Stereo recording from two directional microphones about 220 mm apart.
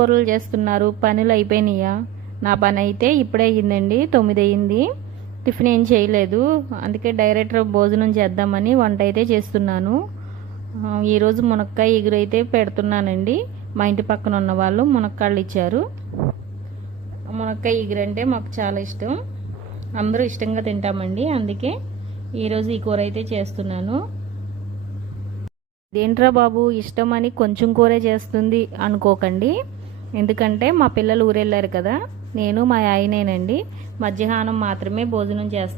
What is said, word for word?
కూరలు చేస్తున్నారు, పనులు అయిపోయినాయా? నా పని అయితే ఇప్పుడే అయ్యిందండి, తొమ్మిది అయ్యింది. టిఫిన్ ఏం చేయలేదు, అందుకే డైరెక్ట్ భోజనం చేద్దామని వంట అయితే చేస్తున్నాను. ఈరోజు మునక్కాయ ఎగురు అయితే పెడుతున్నానండి. మా ఇంటి పక్కన ఉన్న వాళ్ళు మునక్కాళ్ళు ఇచ్చారు. మునక్కాయ ఎగురు అంటే మాకు చాలా ఇష్టం, అందరూ ఇష్టంగా తింటామండి. అందుకే ఈరోజు ఈ కూర అయితే చేస్తున్నాను. దేంట్రా బాబు ఇష్టం అని కొంచెం కూరే చేస్తుంది అనుకోకండి, ఎందుకంటే మా పిల్లలు ఊరెళ్ళారు కదా, నేను మా ఆయనేనండి మధ్యాహ్నం మాత్రమే భోజనం చేస్తాను.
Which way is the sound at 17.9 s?
35° right (ahead or behind).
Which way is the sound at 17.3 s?
35° right (ahead or behind).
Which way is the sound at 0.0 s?
40° right (ahead or behind).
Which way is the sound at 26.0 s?
45° right (ahead or behind).